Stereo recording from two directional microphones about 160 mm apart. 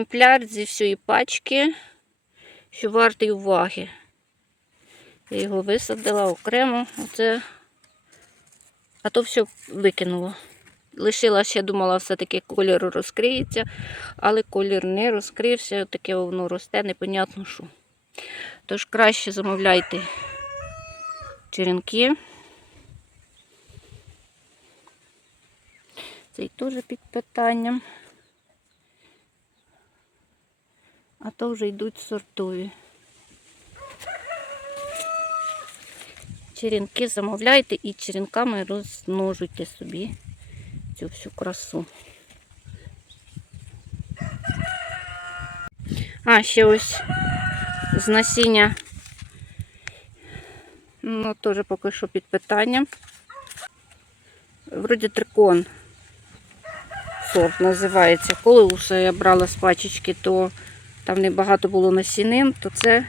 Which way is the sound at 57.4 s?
15° left (ahead or behind).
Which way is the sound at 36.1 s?
10° left (ahead or behind).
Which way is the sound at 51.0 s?
10° left (ahead or behind).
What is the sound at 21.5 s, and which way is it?
Speech, 15° left (ahead or behind).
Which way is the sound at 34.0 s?
90° right.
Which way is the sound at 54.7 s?
10° left (ahead or behind).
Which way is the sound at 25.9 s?
10° left (ahead or behind).